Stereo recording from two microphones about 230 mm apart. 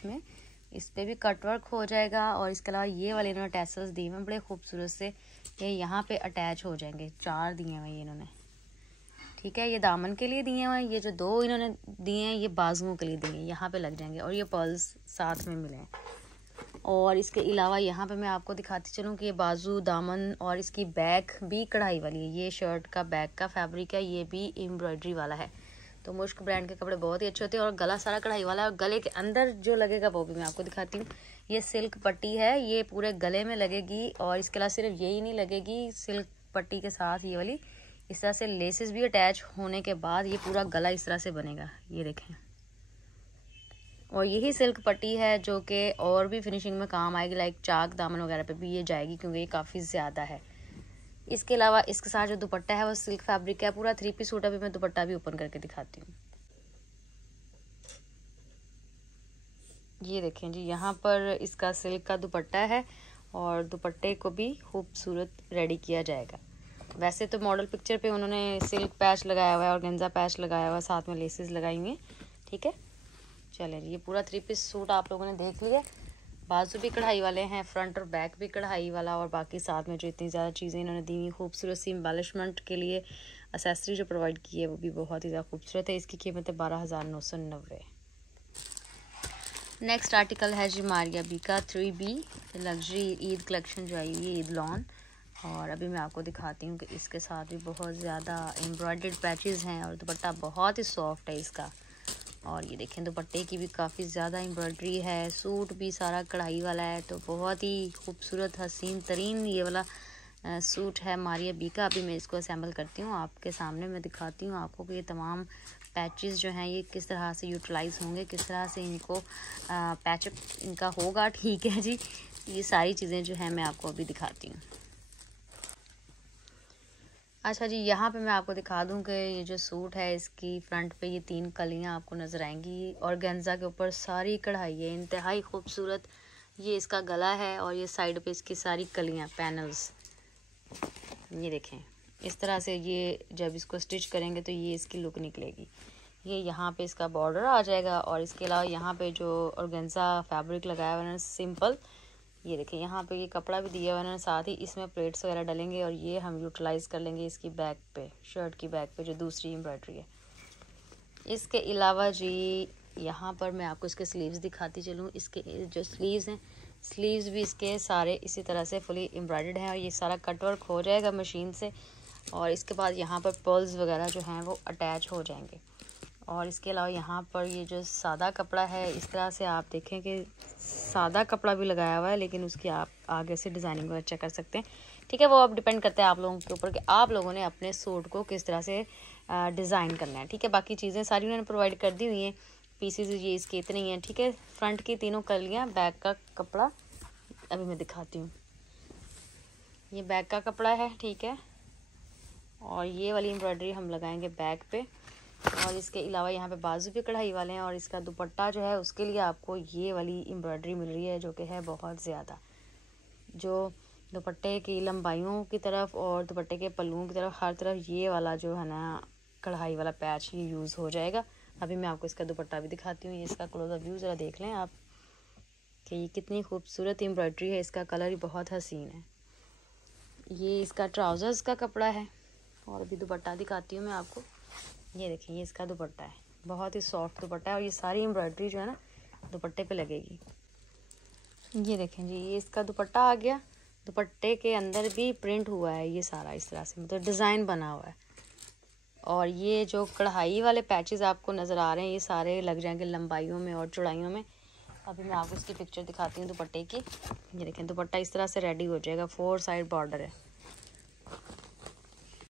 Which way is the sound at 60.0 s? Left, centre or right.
Centre.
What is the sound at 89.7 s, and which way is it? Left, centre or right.
A woman's voice, centre.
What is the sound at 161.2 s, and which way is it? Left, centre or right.
A woman's voice, centre.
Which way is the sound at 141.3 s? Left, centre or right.
Centre.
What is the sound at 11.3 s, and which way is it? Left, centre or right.
A woman's voice, centre.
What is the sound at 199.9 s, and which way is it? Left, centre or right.
Speech, centre.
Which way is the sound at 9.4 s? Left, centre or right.
Centre.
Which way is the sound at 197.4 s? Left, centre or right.
Centre.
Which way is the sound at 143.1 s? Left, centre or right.
Centre.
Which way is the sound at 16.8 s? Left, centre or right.
Centre.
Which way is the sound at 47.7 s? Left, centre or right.
Centre.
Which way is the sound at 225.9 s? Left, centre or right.
Centre.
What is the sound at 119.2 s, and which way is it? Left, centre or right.
Rattle, centre.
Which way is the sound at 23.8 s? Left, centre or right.
Centre.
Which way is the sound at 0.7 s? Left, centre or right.
Centre.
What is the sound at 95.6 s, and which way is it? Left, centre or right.
Speech, centre.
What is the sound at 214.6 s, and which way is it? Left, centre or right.
Speech, centre.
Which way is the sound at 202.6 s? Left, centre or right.
Centre.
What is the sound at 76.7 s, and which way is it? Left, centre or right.
A woman's voice, centre.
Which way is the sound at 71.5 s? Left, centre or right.
Centre.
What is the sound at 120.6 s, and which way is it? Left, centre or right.
A woman's voice, centre.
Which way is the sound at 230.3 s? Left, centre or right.
Centre.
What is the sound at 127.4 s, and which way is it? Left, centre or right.
A woman's voice, centre.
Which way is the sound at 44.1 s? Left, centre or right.
Centre.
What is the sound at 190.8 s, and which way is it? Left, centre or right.
Speech, centre.